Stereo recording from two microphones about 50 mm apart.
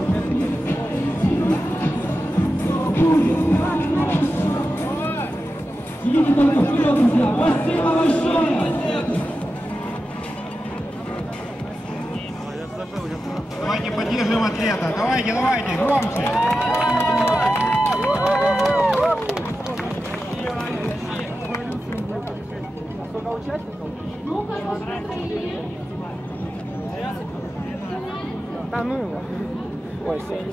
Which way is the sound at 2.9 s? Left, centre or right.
Left.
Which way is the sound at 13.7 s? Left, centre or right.
Centre.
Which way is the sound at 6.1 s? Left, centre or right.
Left.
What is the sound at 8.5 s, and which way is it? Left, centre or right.
A man's voice, centre.